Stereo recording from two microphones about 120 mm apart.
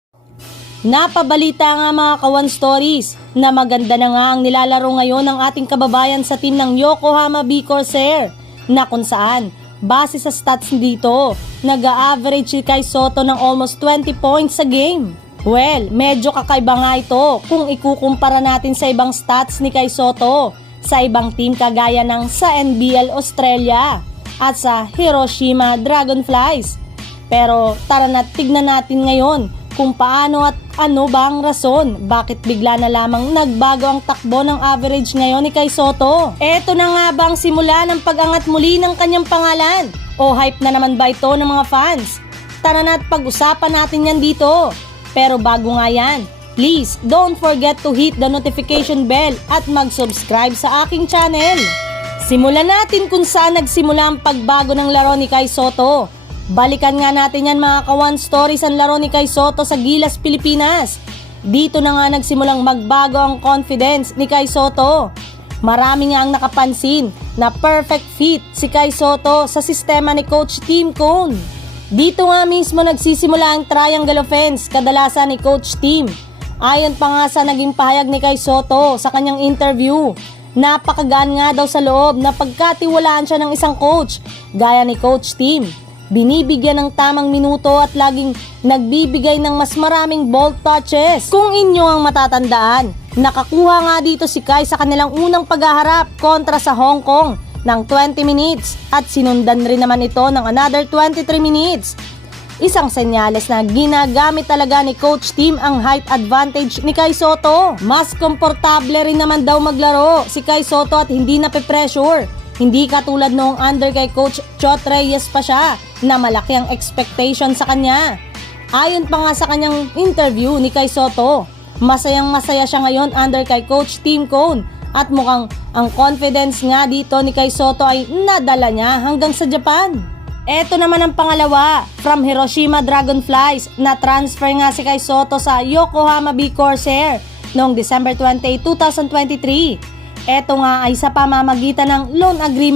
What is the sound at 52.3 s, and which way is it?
A woman's voice, 50° left (ahead or behind).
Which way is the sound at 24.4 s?
45° left (ahead or behind).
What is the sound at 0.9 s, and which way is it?
A woman's voice, 45° left (ahead or behind).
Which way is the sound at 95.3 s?
35° left (ahead or behind).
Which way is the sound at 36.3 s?
60° left (ahead or behind).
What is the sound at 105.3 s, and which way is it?
Speech, 35° left (ahead or behind).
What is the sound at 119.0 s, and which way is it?
Speech, 40° left (ahead or behind).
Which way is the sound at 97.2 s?
30° left (ahead or behind).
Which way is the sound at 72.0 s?
35° left (ahead or behind).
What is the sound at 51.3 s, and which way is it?
Church bell, centre (ahead or behind).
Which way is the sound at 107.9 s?
40° left (ahead or behind).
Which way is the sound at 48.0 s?
50° left (ahead or behind).